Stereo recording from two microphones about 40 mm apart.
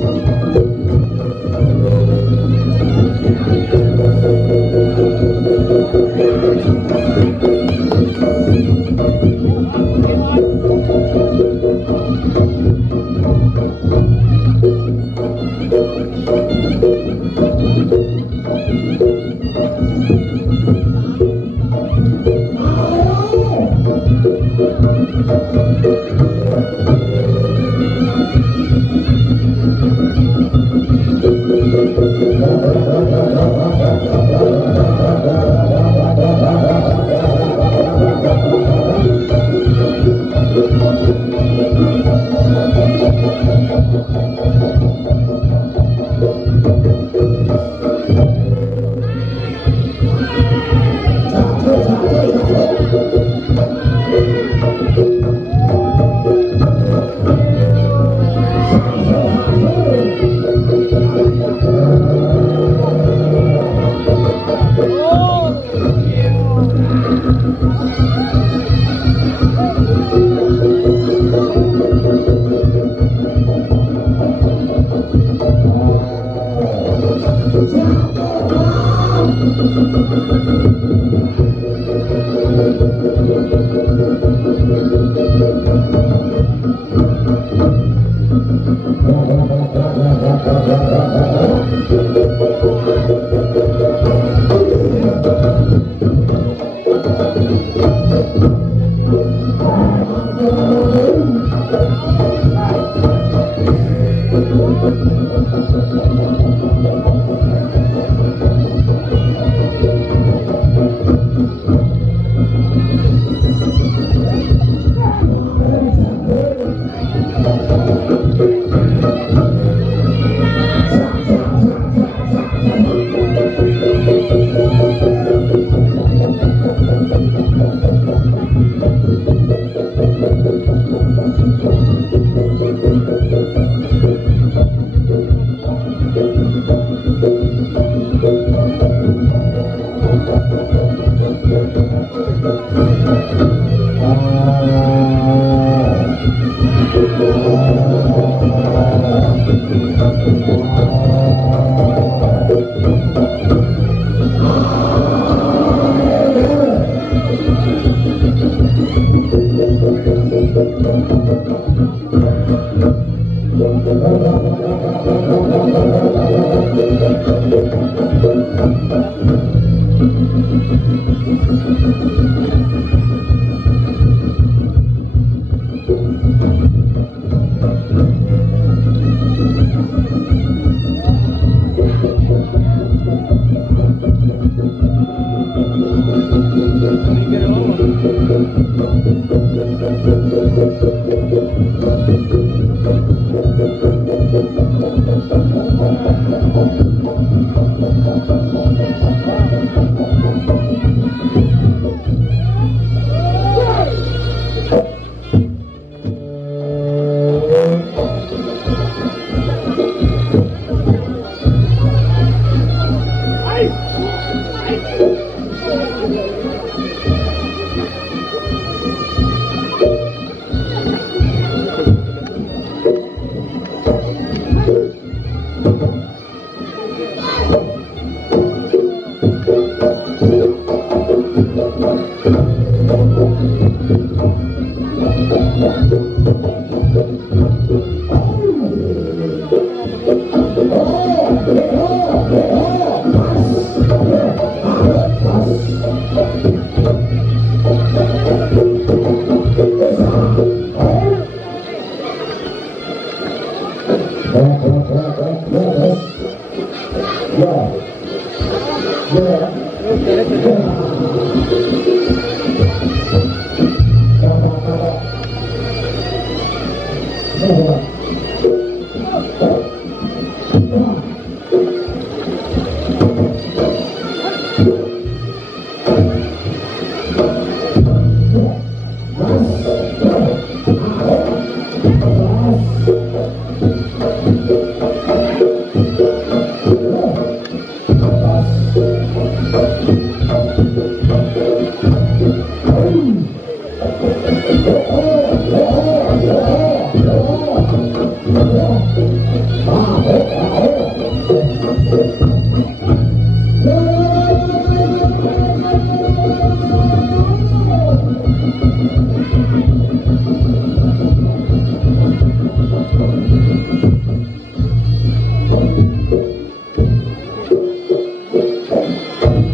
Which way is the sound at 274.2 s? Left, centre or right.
Left.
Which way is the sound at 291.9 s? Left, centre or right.
Left.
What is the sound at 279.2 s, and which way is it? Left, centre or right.
Music, left.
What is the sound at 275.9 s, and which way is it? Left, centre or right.
Music, left.